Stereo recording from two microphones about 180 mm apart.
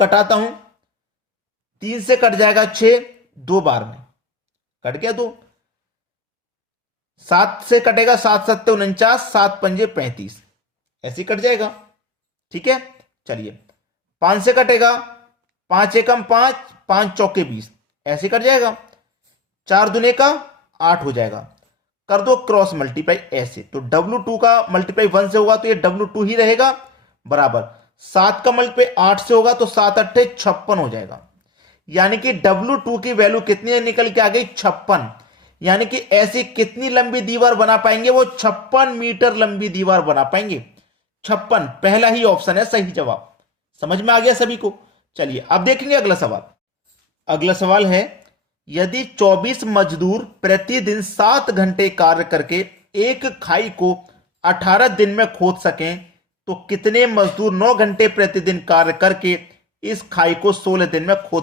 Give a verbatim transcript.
कटाता हूं, तीन से कट जाएगा छह दो बार में, कट गया दो। सात से कटेगा सात सत्ते उनचास, सात पंजे पैंतीस, ऐसे कट जाएगा। ठीक है, चलिए पांच से कटेगा, पांच एकम पांच, पांच चौके बीस, ऐसे कट जाएगा। चार दुने का आठ हो जाएगा, कर दो क्रॉस मल्टीप्लाई ऐसे, तो डब्ल्यू टू का मल्टीप्लाई वन से होगा तो ये डब्ल्यू टू ही रहेगा, बराबर सात का मल्टीप्लाई आठ से होगा तो सात अट्ठे छप्पन हो जाएगा। यानी कि डब्ल्यू टू की वैल्यू कितनी निकल के आ गई, छप्पन। यानी कि ऐसी कितनी लंबी दीवार बना पाएंगे, वो छप्पन मीटर लंबी दीवार बना पाएंगे। छप्पन पहला ही ऑप्शन है सही जवाब। समझ में आ गया सभी को। चलिए अब देखेंगे अगला सवाल। अगला सवाल है, यदि चौबीस मजदूर प्रतिदिन सात घंटे कार्य करके एक खाई को अठारह दिन में खोद सकें तो कितने मजदूर नौ घंटे प्रतिदिन कार्य करके इस खाई को सोलह दिन में खोद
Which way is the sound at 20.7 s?
25° right (ahead or behind).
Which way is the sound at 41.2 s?
30° right (ahead or behind).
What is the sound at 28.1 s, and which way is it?
Speech, 25° right (ahead or behind).